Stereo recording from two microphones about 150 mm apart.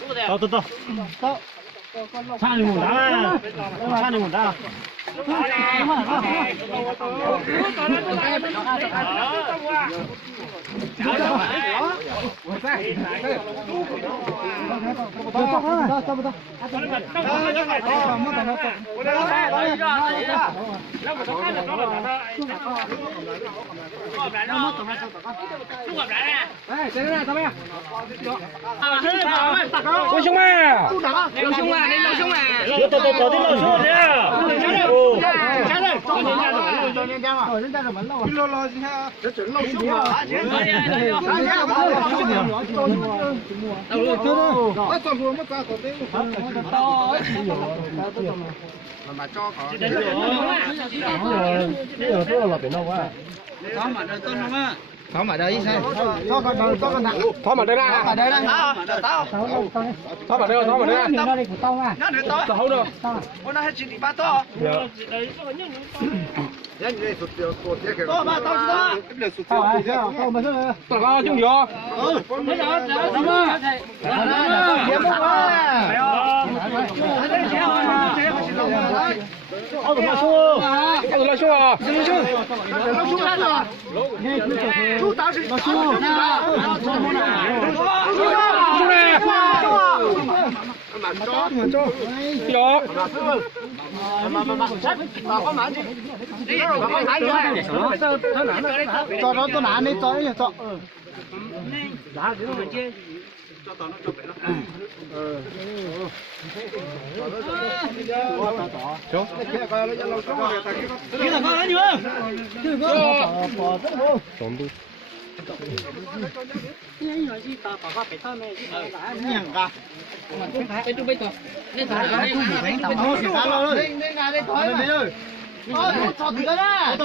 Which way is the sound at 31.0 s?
15° left (ahead or behind).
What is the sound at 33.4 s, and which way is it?
Speech, 55° right (ahead or behind).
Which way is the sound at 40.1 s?
40° left (ahead or behind).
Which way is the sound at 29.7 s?
15° left (ahead or behind).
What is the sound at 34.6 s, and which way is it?
Speech, 5° left (ahead or behind).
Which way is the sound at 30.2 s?
65° right (ahead or behind).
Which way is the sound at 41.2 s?
15° left (ahead or behind).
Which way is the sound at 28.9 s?
25° left (ahead or behind).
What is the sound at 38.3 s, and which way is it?
Speech, 20° right (ahead or behind).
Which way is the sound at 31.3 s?
35° left (ahead or behind).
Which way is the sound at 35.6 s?
10° left (ahead or behind).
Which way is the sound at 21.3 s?
20° right (ahead or behind).